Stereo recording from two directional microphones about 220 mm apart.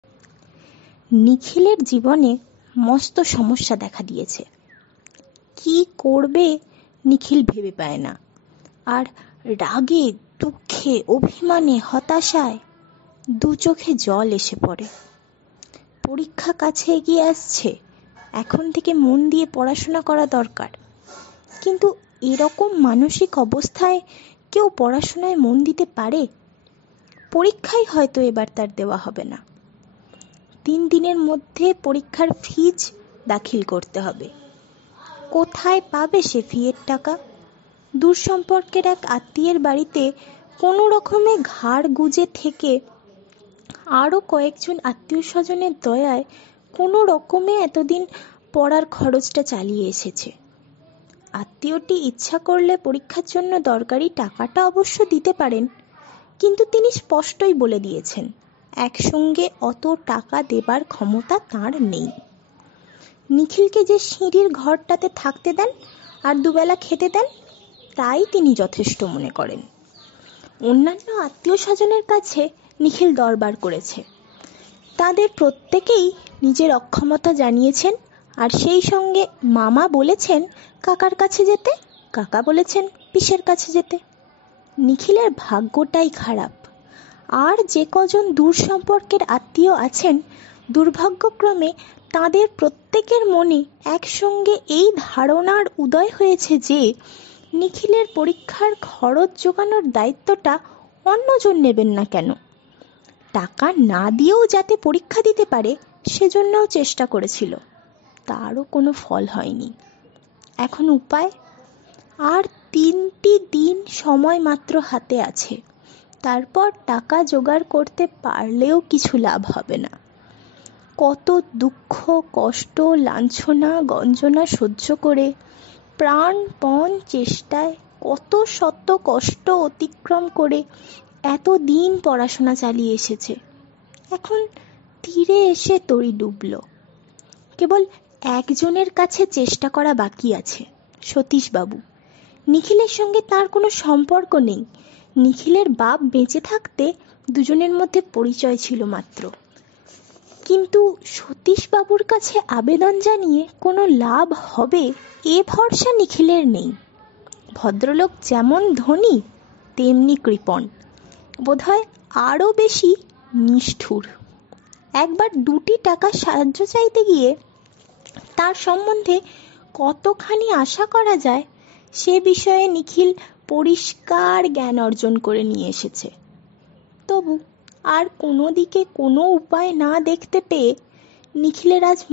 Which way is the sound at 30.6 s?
45° left (ahead or behind).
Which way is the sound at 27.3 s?
45° left (ahead or behind).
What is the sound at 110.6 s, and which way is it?
A woman's voice, 50° left (ahead or behind).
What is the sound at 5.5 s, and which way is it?
A woman's voice, 45° left (ahead or behind).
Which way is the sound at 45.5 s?
45° left (ahead or behind).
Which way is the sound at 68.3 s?
40° left (ahead or behind).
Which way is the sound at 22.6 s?
45° left (ahead or behind).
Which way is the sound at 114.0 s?
50° left (ahead or behind).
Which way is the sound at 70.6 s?
45° left (ahead or behind).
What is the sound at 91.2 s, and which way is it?
A woman's voice, 50° left (ahead or behind).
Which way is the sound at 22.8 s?
45° left (ahead or behind).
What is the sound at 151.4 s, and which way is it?
A woman's voice, 50° left (ahead or behind).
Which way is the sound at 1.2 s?
45° left (ahead or behind).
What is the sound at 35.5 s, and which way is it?
Speech, 45° left (ahead or behind).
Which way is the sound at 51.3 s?
45° left (ahead or behind).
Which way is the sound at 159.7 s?
50° left (ahead or behind).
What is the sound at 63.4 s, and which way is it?
A child's voice, 45° left (ahead or behind).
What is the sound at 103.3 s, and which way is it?
A woman's voice, 50° left (ahead or behind).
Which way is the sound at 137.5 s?
50° left (ahead or behind).